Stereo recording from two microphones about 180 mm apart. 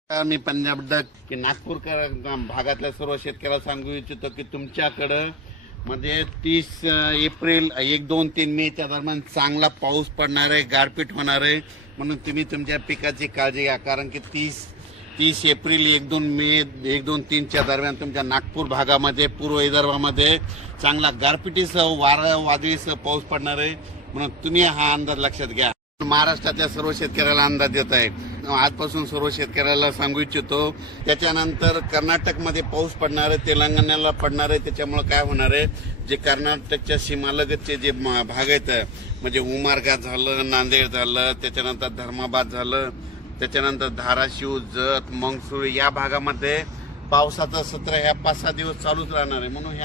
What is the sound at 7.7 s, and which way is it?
A man's voice, 25° right (ahead or behind).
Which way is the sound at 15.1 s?
30° right (ahead or behind).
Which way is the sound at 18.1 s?
20° right (ahead or behind).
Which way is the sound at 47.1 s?
20° left (ahead or behind).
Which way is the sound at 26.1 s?
25° right (ahead or behind).